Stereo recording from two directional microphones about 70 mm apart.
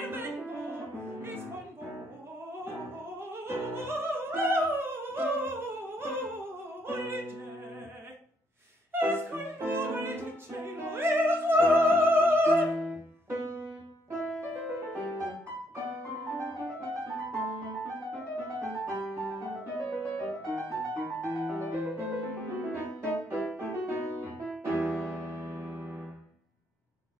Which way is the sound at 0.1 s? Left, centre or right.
Right.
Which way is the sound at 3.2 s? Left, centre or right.
Right.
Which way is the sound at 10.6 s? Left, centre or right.
Right.